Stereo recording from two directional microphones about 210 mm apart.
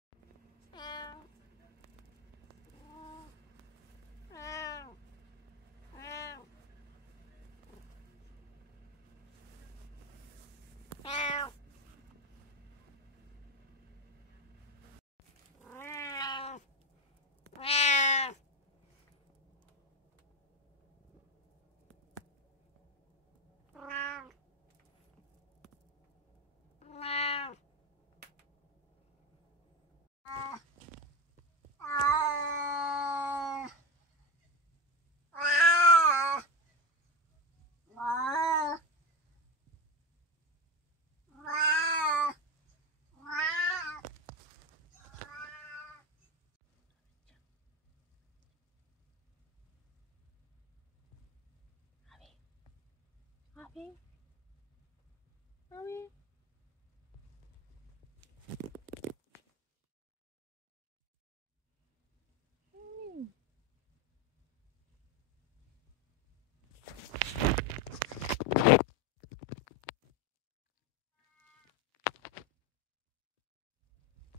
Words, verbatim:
Abi, Abi. Hmm.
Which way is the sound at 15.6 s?
10° left (ahead or behind).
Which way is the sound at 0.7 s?
20° left (ahead or behind).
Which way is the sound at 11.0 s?
25° left (ahead or behind).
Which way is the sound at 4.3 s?
15° left (ahead or behind).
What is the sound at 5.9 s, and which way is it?
Cat, 15° left (ahead or behind).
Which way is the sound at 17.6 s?
30° left (ahead or behind).